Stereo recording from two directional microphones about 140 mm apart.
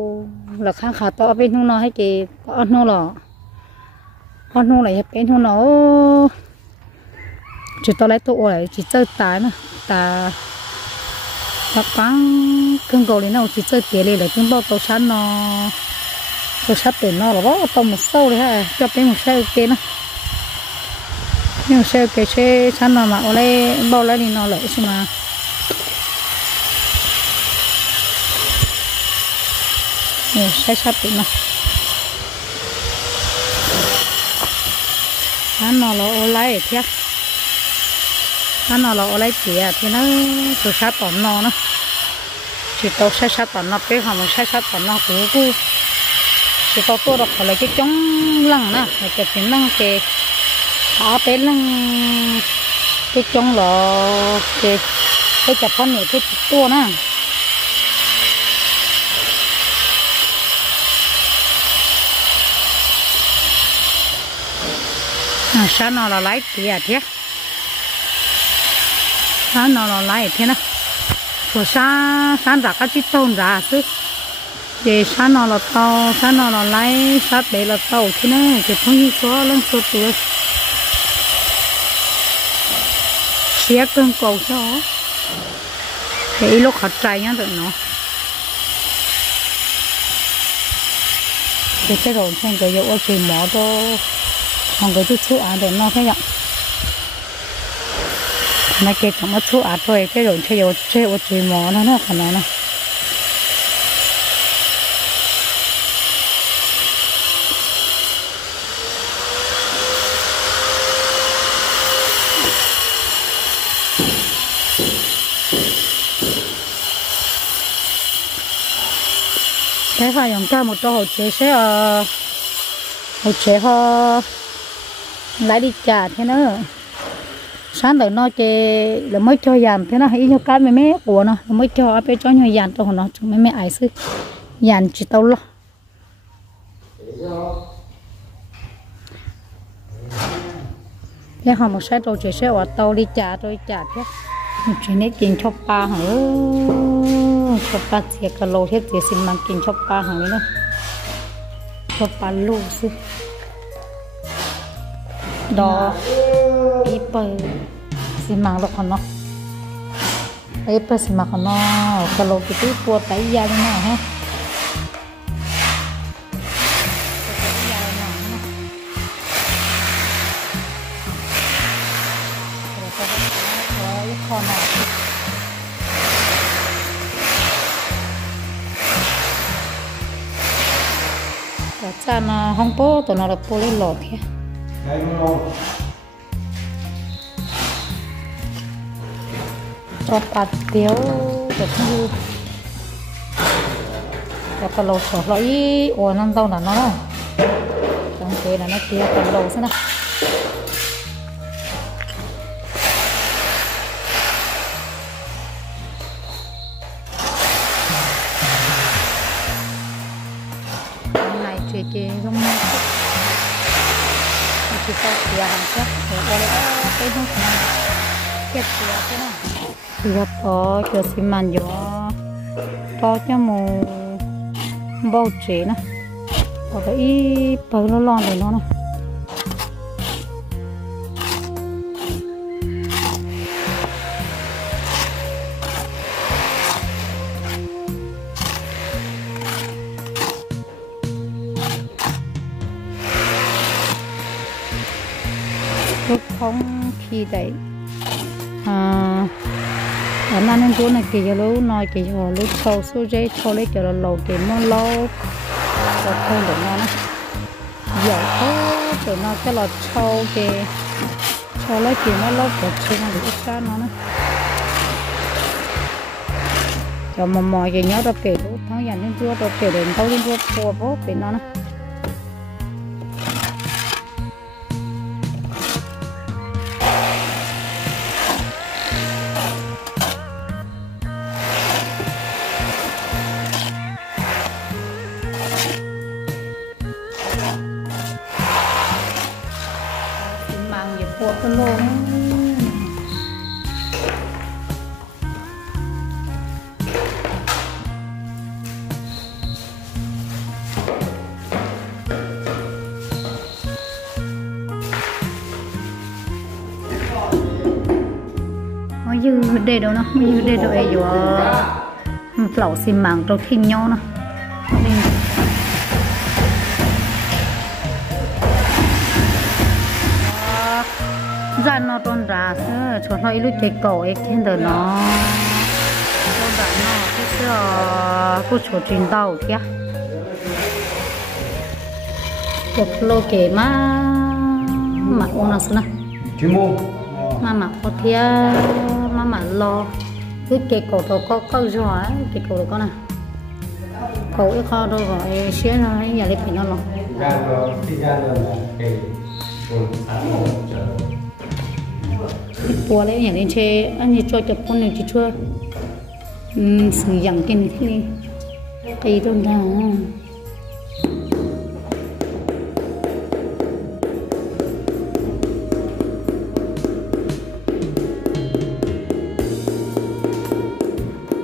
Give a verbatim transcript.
là khá khá to bên hông nó hay kì to nó lọ con hông này bên hông nó chỉ to lấy tụ này chỉ chơi tái mà ta ta quăng cưng cầu lên nào chỉ chơi tiền lên để cưng bao cầu sắn nó cầu sắt để nó là bó tông một sâu đấy ha cho bên một xe ok nó nhưng xe cái xe sắn nó mà ở đây bao lấy thì nó lợi chứ mà nè xe sắt để nó sắn nó là ở lấy thế nó là ở lấy kia thì nó từ sát tỏn nó nó chỉ tao sát sát tỏn nó cái họ mà sát sát tỏn nó cũng cứ chỉ tao tôi đọc lại cái chống lăng nè cái tiếng lăng cái họ bé lăng cái chống là cái cái chặt con này cái tua nè à sát nó là lấy kia thế sáng nó nó lại thế nào, rồi sáng sáng ra cái chiếc tôm ra chứ, về sáng nó là tàu sáng nó là lại sáng bé là tàu thế này, cái thông như số lên số tuổi, xé cơn cầu cho, cái lúc hạt trái nhá được nó, cái cái rồi xem cái dầu chỉ mỏ cho, còn cái chút chút ăn để nó thế nhở. Nó kia chẳng có chút ạt thôi cái rồi chơi vô chơi vô chơi mỏ nó nó còn nó nè cái phải dùng ra một chỗ hồ chế sẽ hồ chế ho lấy đi trả thế nữa sáng tới nó chơi là mới cho dàn thế nào ý cho cá mấy mé của nó mới cho áp cho nhiều dàn cho nó cho mấy mẹ ấy xứ dàn chỉ tao lo thế họ một sai đồ chơi xe ở tàu đi trả rồi trả thế một chuyện này kinh chọc ba hả chọc ba chia cả lô hết thì xin mang kinh chọc ba hả nữa chọc ba lô xứ đó ý bơ xin mang được nó ý bơ xin mang nó cái lô cái túi bùa tay dài như này ha và cha nó không bố tụi nó là bố lấy lọt thế cho bát tiêu được như Cho cái lẩu sọt lẩy ủa năm rau là nó trong thế là nó kia cái lẩu thế nào này chơi chơi không chỉ có kia hàng chắc để có lẽ cái không phải kết kia thế nào thì gặp có cho xi măng gió to cho mù bao chế nè, có cái bờ nó lon rồi nó nè, lúc không khi đấy, à ở nan nên chỗ này kì lâu nói kì ở lúc sau số giấy sau lấy cho là lâu thì nó lâu còn không được nó nè dễ có tụi nó cái là sau thì sau lấy thì nó lâu của trên này được sao nó nè cho mà mọi cái nhớ được kể lúc tháng dành đến chua được kể đến tao đến chua phù hợp với nó nè của cái lô nó dư để đâu nó dư để đâu ấy rồi lẩu xì mảng trâu thìn nhau nó ra nó tròn ra sơ cho nó ít cái cổ ấy trên đời nó tròn ra nó cái sơ cô chủ truyền đầu kia chụp lô kể má mà ông nào xưa mà mà có thia mà mà lo cái cái cổ đầu có có gió cái cổ có nè cổ ấy kho đâu gọi xé nó nhà đi phải nó lo bùa lấy nhà lên chơi anh đi chơi chụp con này chỉ chơi sử dụng cái này thì cái đâu ra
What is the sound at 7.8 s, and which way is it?
Speech, 35° left (ahead or behind).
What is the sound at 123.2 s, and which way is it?
Speech, 30° left (ahead or behind).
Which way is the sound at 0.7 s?
45° left (ahead or behind).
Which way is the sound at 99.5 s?
5° left (ahead or behind).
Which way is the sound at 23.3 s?
10° left (ahead or behind).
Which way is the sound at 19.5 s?
15° left (ahead or behind).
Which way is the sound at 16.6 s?
25° left (ahead or behind).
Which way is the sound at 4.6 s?
50° left (ahead or behind).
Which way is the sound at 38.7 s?
15° left (ahead or behind).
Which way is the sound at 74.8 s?
Centre (ahead or behind).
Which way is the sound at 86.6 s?
10° right (ahead or behind).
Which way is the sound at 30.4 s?
15° left (ahead or behind).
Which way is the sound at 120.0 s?
30° left (ahead or behind).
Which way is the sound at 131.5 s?
45° left (ahead or behind).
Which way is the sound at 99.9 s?
15° left (ahead or behind).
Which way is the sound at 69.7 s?
Centre (ahead or behind).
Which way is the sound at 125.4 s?
30° left (ahead or behind).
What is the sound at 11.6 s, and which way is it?
Speech, 40° left (ahead or behind).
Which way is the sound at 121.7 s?
10° left (ahead or behind).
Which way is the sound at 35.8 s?
10° left (ahead or behind).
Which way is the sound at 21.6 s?
10° left (ahead or behind).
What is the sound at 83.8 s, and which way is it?
Speech, centre (ahead or behind).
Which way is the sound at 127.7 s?
30° left (ahead or behind).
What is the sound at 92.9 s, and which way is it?
Speech, 60° left (ahead or behind).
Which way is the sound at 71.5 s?
10° left (ahead or behind).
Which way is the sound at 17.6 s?
40° left (ahead or behind).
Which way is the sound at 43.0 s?
15° left (ahead or behind).